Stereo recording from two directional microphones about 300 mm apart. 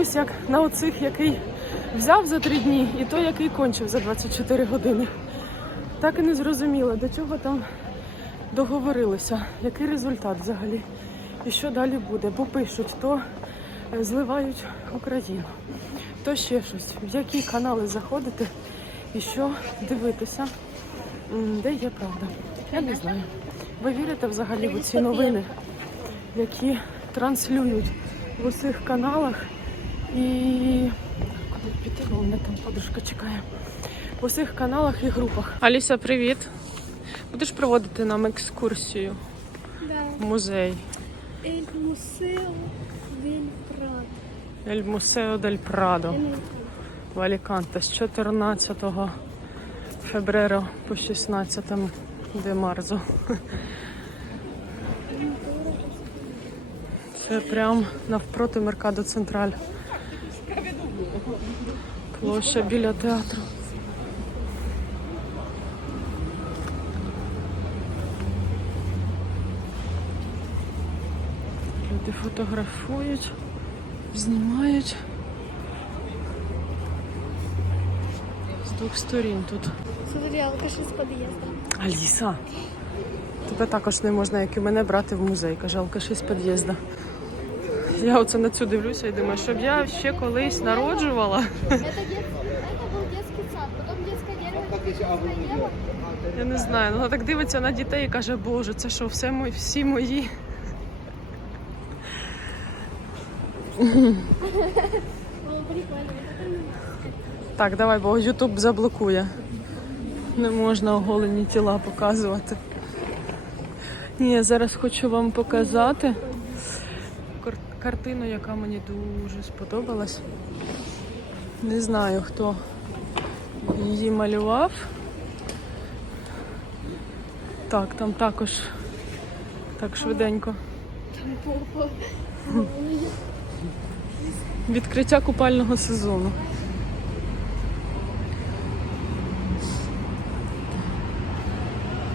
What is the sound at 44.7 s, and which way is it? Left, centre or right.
Speech, centre.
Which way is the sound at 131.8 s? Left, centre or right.
Left.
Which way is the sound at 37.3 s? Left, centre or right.
Centre.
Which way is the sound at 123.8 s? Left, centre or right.
Centre.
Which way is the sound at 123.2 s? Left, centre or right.
Left.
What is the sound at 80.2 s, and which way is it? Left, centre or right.
A woman's voice, left.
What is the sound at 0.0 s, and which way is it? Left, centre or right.
A woman's voice, centre.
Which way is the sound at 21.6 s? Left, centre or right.
Centre.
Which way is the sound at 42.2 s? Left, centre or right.
Right.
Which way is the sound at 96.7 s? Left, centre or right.
Centre.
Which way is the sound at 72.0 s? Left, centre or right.
Centre.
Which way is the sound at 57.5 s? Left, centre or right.
Centre.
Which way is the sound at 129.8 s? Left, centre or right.
Centre.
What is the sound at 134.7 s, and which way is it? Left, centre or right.
Speech, centre.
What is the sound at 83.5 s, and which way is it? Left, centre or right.
Speech, centre.